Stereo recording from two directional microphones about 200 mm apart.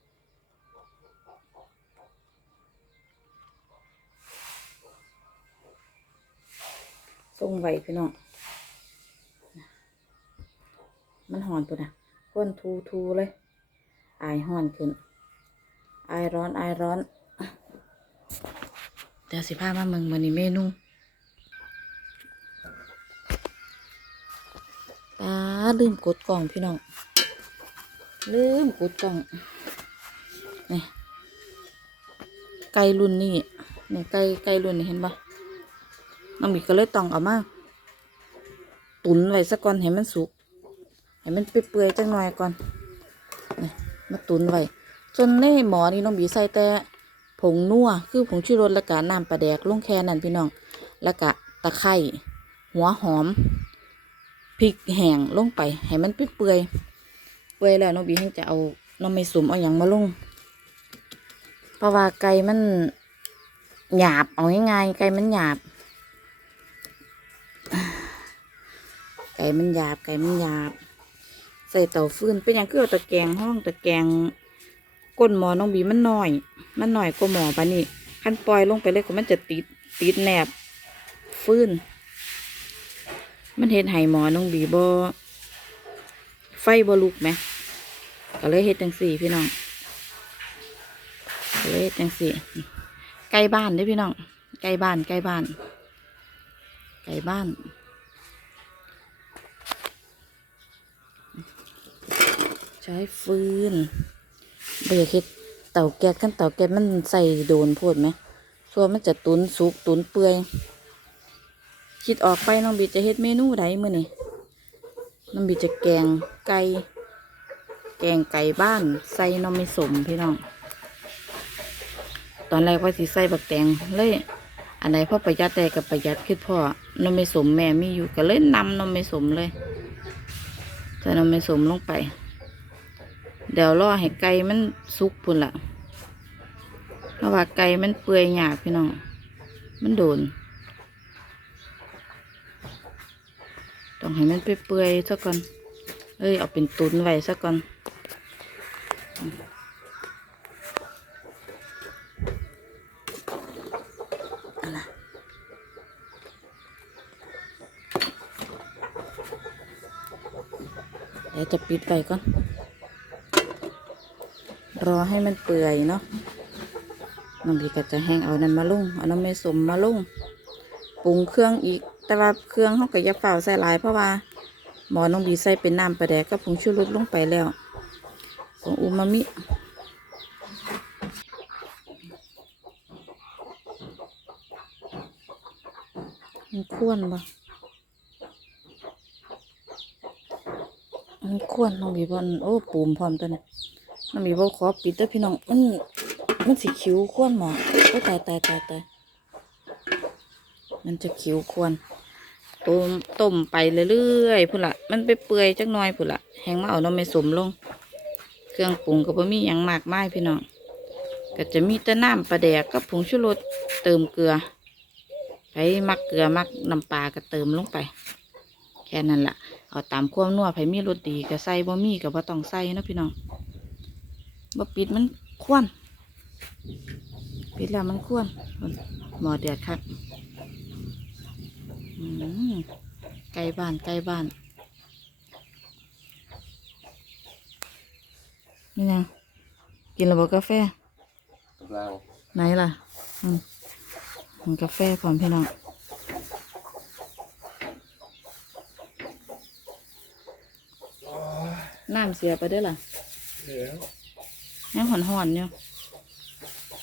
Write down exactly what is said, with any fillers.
ส่งไว้พี่น้องมันหอนตัวน่ะก้นทูทูเลยอายหอนขึ้นอายร้อนอายร้อนเดี๋ยวสิพามาเมืองมื้อนี้เมนูตาลืมกดกล่องพี่น้องลืมกดกล่องนี่ไก่รุ่นนี้นี่ไก่ไก่รุ่นนี้เห็นปะน้องบิ๊กก็เลยต้องเอามาตุ๋นไว้สักก่อนให้มันสุกให้มันเปื่อยๆจังหน่อยก่อนนี่มาตุ๋นไว้จนในหม้อนี่น้องบิ๊กใส่แต่ผงนัวคือผงชูรสและกะน้ำปลาแดกลงแค่นั้นพี่น้องแล้วกะตะไคร้หัวหอมพริกแห้งลงไปให้มันเปื่อยเปื่อยแล้วน้องบิ๊กให้จะเอาน้ำไม่สุ่มเอาอย่างมาลงเพราะว่าไก่มันหยาบเอาง่ายๆไก่มันหยาบไก่มันหยาบไก่มันหยาบใส่เตาฟืนเป็นอย่างคือเอาตะแกรงห้องตะแกรงก้นหม้อน้องบีมันน้อยมันน้อยกว่าหม้อปะนี่ขั้นปล่อยลงไปเลยก็มันจะติดติดแหนบฟืนมันเห็นไห่หม้อน้องบีบ่ไฟบ่ลุกไหมก็เลยเฮ็ดจังสี่พี่น้องก็เลยเฮ็ดจังสี่ไก่บ้านเด้พี่น้องไก่บ้านไก่บ้านไก่บ้านใช้ฟืนเบรกเฮ็ดเตาแก๊สกันเตาแก๊สมันใส่โดนพูดไหมส่วนมันจะตุนสุกตุนเปื่อยคิดออกไปน้องบีจะเฮ็ดเมนูใดมื้อนี้น้องบีจะแกงไก่แกงไก่บ้านใส่น้ำไม่สมพี่น้องตอนแรกว่าสิใส่บักแตงเลยอันไหนพ่อประหยัดแต่กับประหยัดคิดพ่อน้ำไม่สมแม่มีอยู่ก็เลยนำน้ำไม่สมเลยใส่น้ำไม่สมลงไปเดี๋ยวรอให้ไก่มันสุกพุ่นละเพราะว่าไก่มันเปื่อยยากพี่น้องมันโดนต้องให้มันเปื่อยๆซะก่อนเอ้ยเอาเป็นตุนไว้ซะก่อนเดี๋ยวจะปิดไปก่อนรอให้มันเปื่อยเนาะน้องบีก็จะแห้งเอานั้นมาลุ่งเอาน้ำไม่สมมาลุ่งปรุงเครื่องอีกแต่ว่าเครื่องเขาก็อย่าเฝ้าใส่หลายเพราะว่าหมอน้องบีใส่เป็นน้ำปลาแดกก็ผงชูรสลงไปแล้วผงอูมามิมันข้วนปะมันข้วนน้องบีบอลโอ้ปูมพร้อมตัวนี้น้องบีบอลขอปิดด้วยพี่น้องมันมันสีคิ้วข้วนหมอโอ้ตายตายตายตายมันจะคิ้วข้วนต้มต้มไปเรื่อยๆพุ่นละมันไปเปื่อยจักหน่อยพุ่นละแห้งมาเอาน้ำไม่สมลงเครื่องปรุงก็บ่มีอย่างมากมายพี่น้องก็จะมีแต่น้ำปลาแดกกับผงชูรสเติมเกลือไปมักเกลือมักน้ำปลาก็เติมลงไปแค่นั้นแหละเอาตามความนัวไผมีรสดีก็ใส่บ่มีก็บ่ต้องใส่นะพี่น้องบ่ปิดมันควนปิดแล้วมันควนหม้อเดือดครับไก่บ้านไก่บ้านนี่นะกินแล้วบอกกาแฟไหนล่ะอืมของกาแฟพร้อมพี่น้องน้ำเสียไปได้ล่ะยังห่อนๆอยู่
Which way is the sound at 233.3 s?
Centre (ahead or behind).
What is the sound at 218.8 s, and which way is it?
Speech, centre (ahead or behind).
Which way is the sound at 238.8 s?
40° left (ahead or behind).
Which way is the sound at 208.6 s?
Centre (ahead or behind).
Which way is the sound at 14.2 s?
5° left (ahead or behind).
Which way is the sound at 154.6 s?
5° right (ahead or behind).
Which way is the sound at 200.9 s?
20° right (ahead or behind).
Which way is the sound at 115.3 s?
25° right (ahead or behind).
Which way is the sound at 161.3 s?
30° right (ahead or behind).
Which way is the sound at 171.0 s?
20° right (ahead or behind).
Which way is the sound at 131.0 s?
5° right (ahead or behind).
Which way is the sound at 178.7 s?
20° right (ahead or behind).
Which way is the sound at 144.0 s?
5° right (ahead or behind).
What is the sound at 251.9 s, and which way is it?
Speech, 40° left (ahead or behind).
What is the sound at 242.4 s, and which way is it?
Speech, 60° left (ahead or behind).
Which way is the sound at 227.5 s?
10° left (ahead or behind).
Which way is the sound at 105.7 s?
20° right (ahead or behind).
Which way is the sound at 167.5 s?
20° right (ahead or behind).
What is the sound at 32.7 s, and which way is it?
Speech, 25° right (ahead or behind).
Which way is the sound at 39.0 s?
20° right (ahead or behind).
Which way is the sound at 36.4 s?
30° right (ahead or behind).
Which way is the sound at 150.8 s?
35° right (ahead or behind).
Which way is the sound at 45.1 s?
20° right (ahead or behind).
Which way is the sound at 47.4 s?
20° right (ahead or behind).